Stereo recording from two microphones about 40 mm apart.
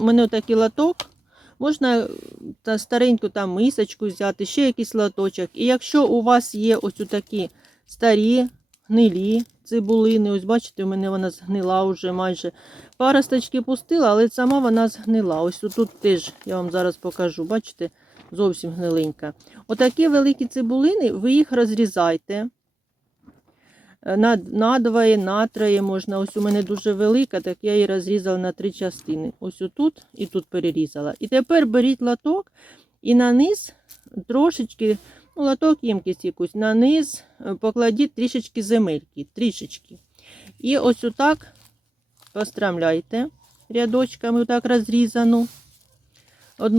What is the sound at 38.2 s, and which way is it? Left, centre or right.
Speech, centre.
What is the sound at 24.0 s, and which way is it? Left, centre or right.
Speech, right.